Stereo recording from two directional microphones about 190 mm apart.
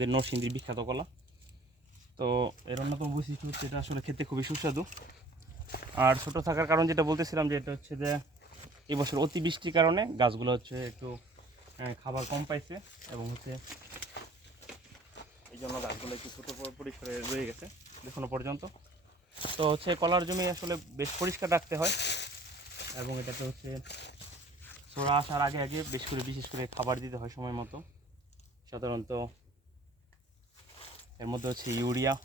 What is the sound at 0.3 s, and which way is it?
Speech, 70° right (ahead or behind).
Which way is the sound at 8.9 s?
20° right (ahead or behind).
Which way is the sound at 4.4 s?
15° right (ahead or behind).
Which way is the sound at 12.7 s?
20° right (ahead or behind).